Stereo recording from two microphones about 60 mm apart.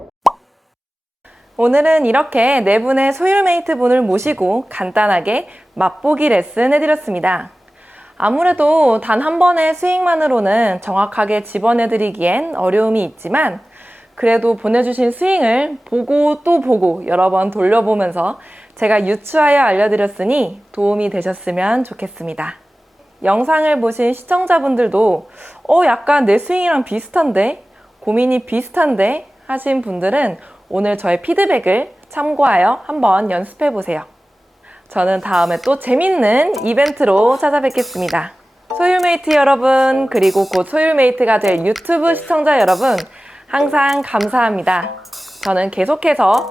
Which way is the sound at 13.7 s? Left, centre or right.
Right.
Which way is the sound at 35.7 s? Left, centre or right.
Right.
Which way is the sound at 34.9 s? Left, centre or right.
Right.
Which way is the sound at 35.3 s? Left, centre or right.
Centre.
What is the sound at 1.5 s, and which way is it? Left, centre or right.
Speech, right.